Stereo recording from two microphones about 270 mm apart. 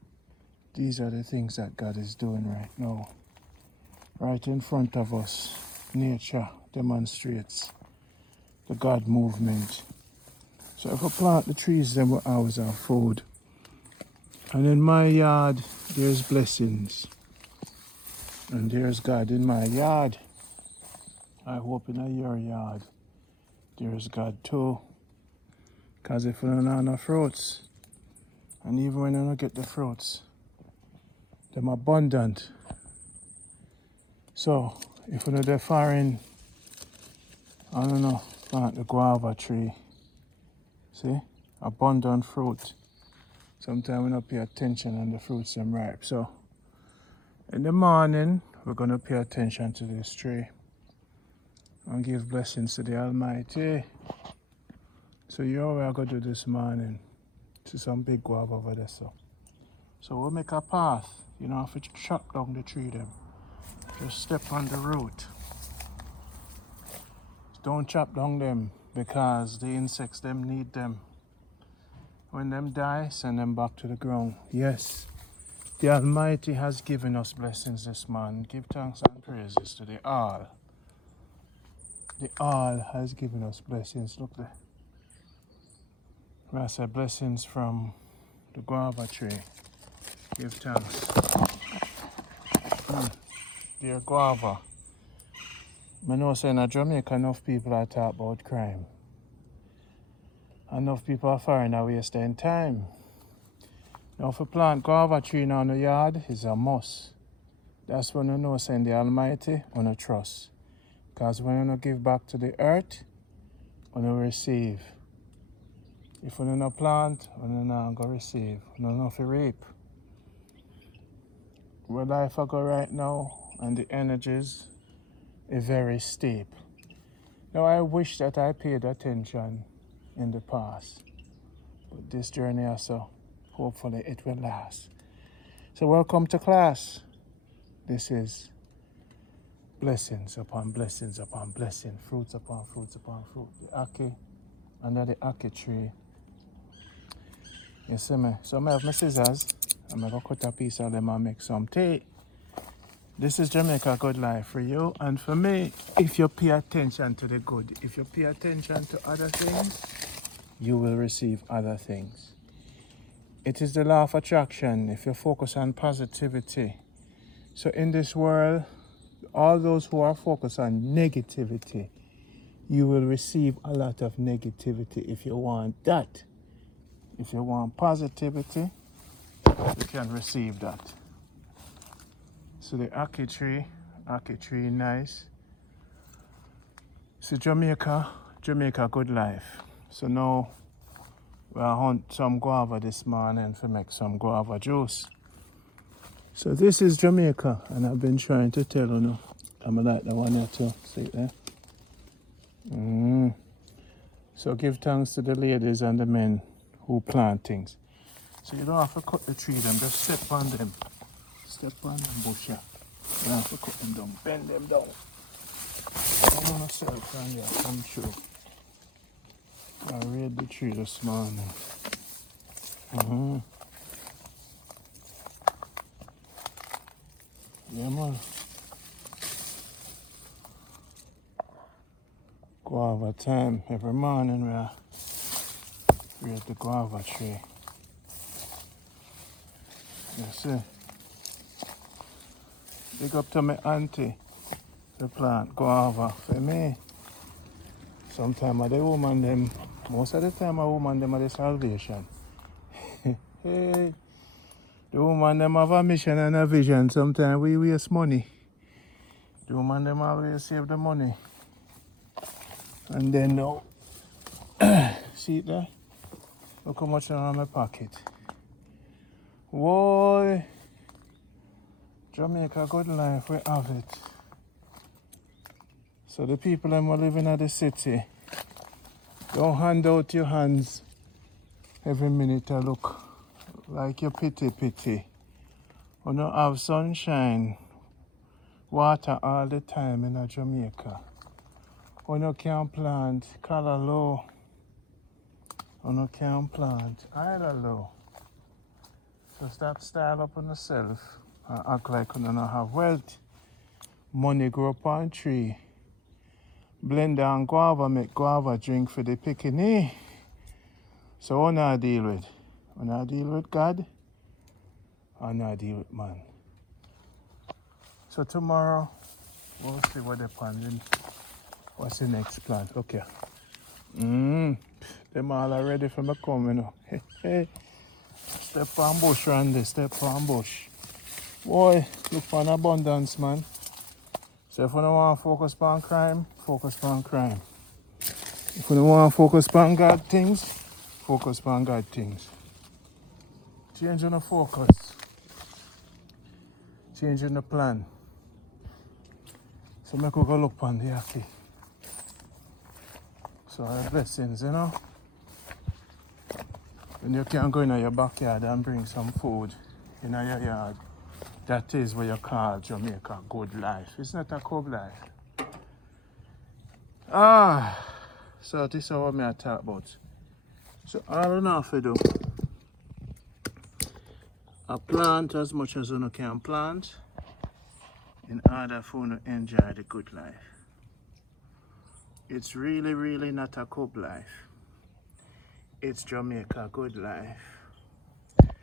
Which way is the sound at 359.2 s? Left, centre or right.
Left.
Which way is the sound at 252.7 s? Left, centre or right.
Left.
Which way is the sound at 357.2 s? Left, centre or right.
Centre.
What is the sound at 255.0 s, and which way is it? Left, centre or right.
Speech, centre.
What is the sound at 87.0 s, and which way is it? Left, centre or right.
Speech, centre.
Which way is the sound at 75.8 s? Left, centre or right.
Centre.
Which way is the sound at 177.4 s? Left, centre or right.
Centre.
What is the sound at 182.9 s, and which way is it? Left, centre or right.
Speech, centre.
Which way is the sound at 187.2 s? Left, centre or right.
Centre.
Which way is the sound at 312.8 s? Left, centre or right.
Centre.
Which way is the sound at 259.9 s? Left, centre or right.
Centre.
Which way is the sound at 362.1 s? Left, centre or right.
Centre.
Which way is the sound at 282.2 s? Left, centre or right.
Centre.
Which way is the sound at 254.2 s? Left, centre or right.
Left.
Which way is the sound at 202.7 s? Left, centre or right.
Centre.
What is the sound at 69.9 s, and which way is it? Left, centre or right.
Speech, centre.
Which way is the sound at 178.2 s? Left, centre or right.
Centre.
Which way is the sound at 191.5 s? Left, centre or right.
Centre.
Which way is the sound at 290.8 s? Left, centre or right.
Centre.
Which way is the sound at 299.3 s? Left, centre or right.
Centre.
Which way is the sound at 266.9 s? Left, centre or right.
Centre.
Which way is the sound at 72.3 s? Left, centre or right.
Centre.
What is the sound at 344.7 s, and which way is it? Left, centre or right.
Speech, centre.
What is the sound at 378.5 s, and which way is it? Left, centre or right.
Speech, centre.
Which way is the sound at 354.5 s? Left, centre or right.
Centre.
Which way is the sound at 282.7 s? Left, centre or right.
Centre.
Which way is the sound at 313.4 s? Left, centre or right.
Centre.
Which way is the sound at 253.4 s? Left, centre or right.
Centre.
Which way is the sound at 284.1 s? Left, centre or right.
Centre.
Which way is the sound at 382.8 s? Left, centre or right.
Centre.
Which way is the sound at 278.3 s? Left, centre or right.
Centre.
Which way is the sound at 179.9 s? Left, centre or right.
Centre.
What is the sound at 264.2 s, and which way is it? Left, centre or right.
Throat clearing, centre.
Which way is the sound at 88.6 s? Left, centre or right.
Centre.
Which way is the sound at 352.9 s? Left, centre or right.
Centre.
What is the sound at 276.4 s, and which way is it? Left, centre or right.
Speech, left.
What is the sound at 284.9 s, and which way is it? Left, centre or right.
Speech, left.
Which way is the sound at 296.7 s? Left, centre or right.
Centre.